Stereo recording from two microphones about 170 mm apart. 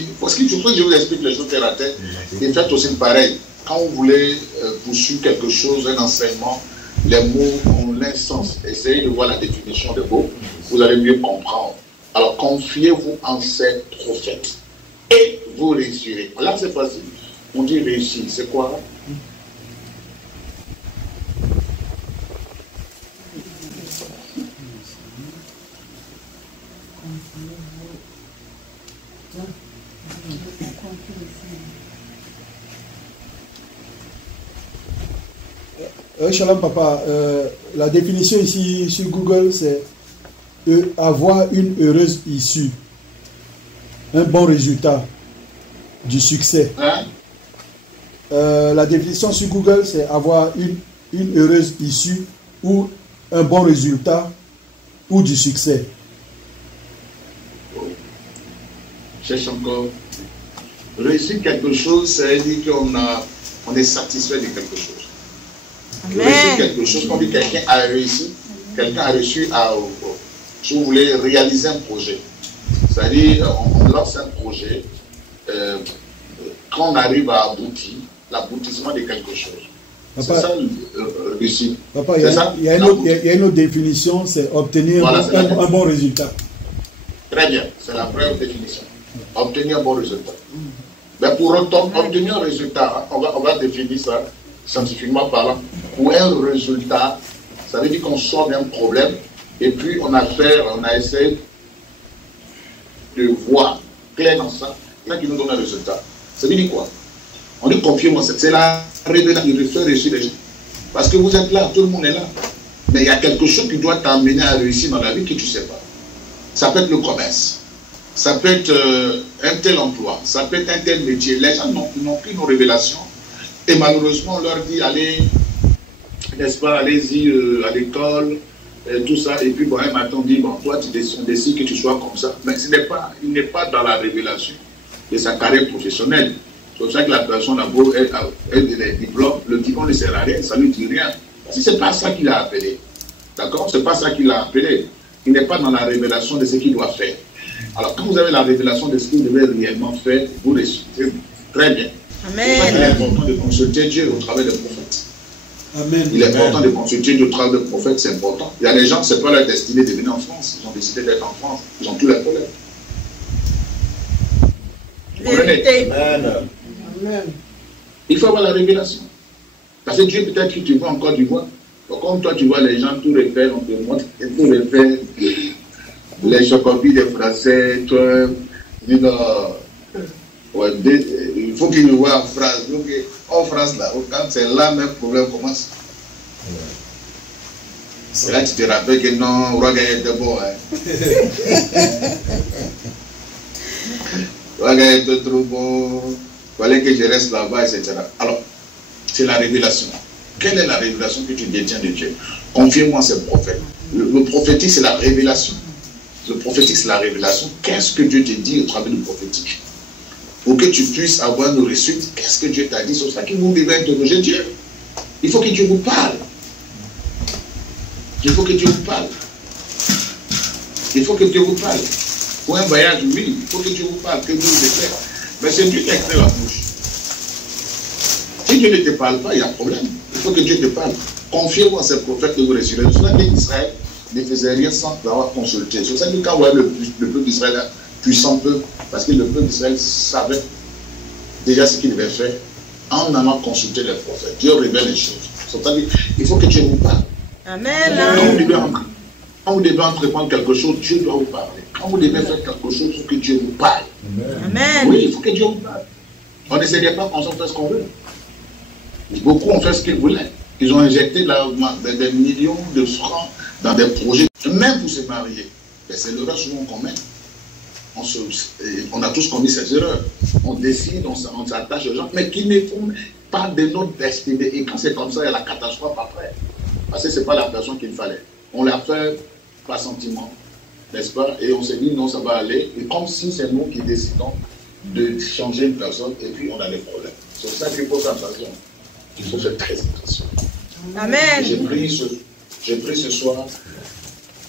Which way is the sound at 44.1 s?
35° left (ahead or behind).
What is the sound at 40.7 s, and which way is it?
Speech, 30° left (ahead or behind).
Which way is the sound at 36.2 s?
30° left (ahead or behind).